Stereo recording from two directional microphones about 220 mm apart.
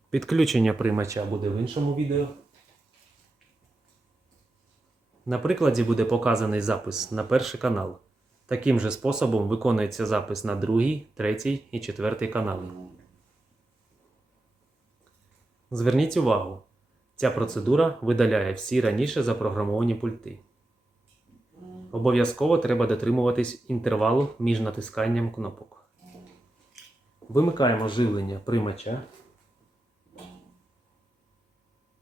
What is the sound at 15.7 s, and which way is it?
Speech, centre (ahead or behind).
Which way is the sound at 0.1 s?
Centre (ahead or behind).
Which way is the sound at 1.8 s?
30° right (ahead or behind).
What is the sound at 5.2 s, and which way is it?
Speech, centre (ahead or behind).